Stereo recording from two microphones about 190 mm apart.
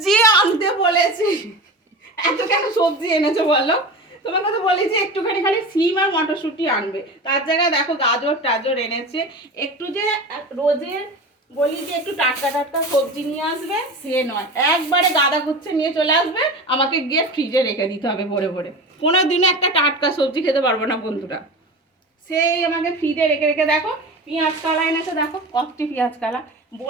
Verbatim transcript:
জি আনতে বলেছি, এত কেন সবজি এনেছো বলো? তোমাকে তো বলেছি একটুখানি খালি সিম আর মটরশুঁটি আনবে, তার জায়গায় দেখো গাজর টাজর এনেছে। একটু যে রোজের বলি যে একটু টাটকা টাটকা সবজি নিয়ে আসবে সে নয়, একবারে গাদা গুচ্ছে নিয়ে চলে আসবে, আমাকে গিয়ে ফ্রিজে রেখে দিতে হবে ভরে ভরে। কোনো দিনও একটা টাটকা সবজি খেতে পারবো না বন্ধুরা, সেই আমাকে ফ্রিজে রেখে রেখে। দেখো পেঁয়াজ কালা এনেছে, দেখো কতটি পেঁয়াজ কালা।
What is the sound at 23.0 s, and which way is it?
Speech, 10° left (ahead or behind).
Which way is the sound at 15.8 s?
25° left (ahead or behind).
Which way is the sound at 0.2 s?
25° left (ahead or behind).